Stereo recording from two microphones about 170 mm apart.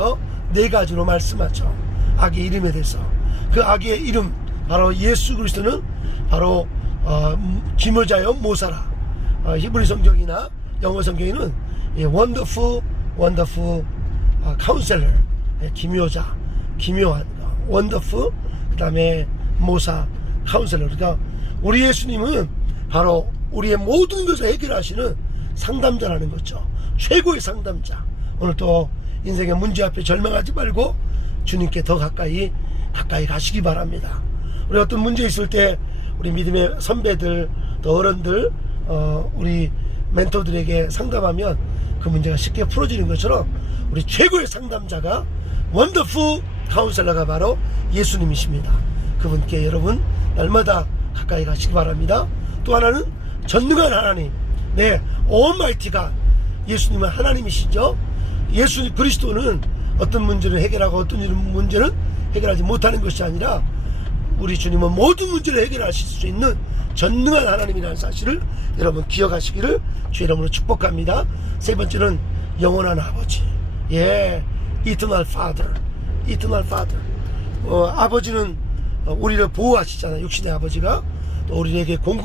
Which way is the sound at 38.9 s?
40° right (ahead or behind).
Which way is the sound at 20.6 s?
40° right (ahead or behind).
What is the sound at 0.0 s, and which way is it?
A man's voice, 40° right (ahead or behind).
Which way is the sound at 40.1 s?
40° right (ahead or behind).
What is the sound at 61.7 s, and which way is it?
Speech, 40° right (ahead or behind).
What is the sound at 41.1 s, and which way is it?
Speech, 40° right (ahead or behind).